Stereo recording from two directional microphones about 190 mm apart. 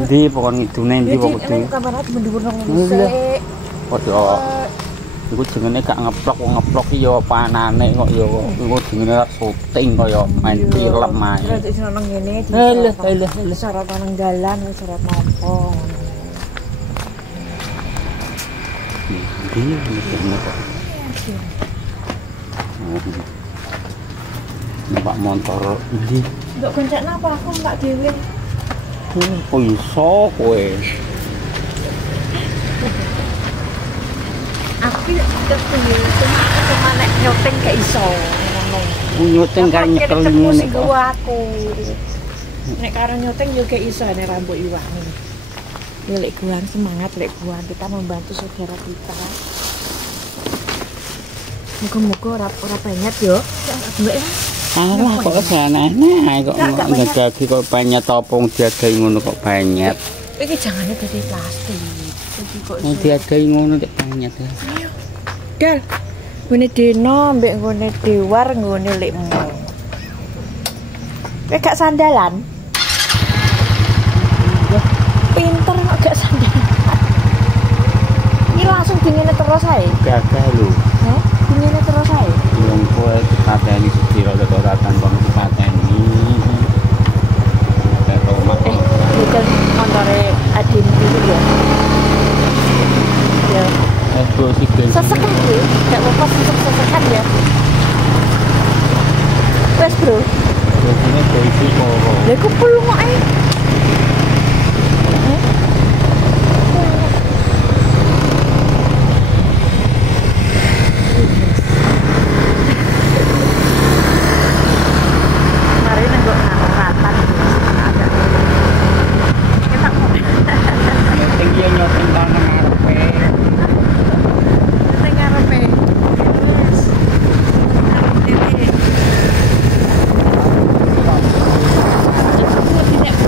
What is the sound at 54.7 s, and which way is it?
Speech, 30° right (ahead or behind).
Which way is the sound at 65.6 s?
55° right (ahead or behind).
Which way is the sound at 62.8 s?
55° left (ahead or behind).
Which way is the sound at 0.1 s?
15° right (ahead or behind).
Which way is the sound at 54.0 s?
Centre (ahead or behind).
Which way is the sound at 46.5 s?
35° right (ahead or behind).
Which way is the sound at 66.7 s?
40° right (ahead or behind).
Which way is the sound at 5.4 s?
20° right (ahead or behind).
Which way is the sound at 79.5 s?
20° right (ahead or behind).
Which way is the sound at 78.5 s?
25° right (ahead or behind).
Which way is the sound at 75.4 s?
25° right (ahead or behind).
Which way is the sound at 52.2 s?
10° left (ahead or behind).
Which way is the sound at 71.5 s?
15° right (ahead or behind).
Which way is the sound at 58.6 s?
5° right (ahead or behind).